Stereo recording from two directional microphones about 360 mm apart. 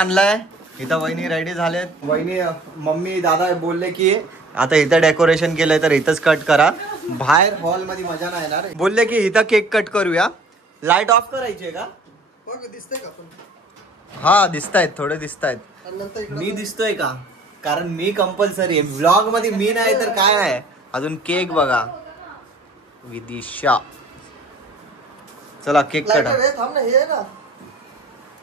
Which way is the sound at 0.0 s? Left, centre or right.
Centre.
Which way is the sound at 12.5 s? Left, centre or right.
Left.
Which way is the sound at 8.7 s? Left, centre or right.
Centre.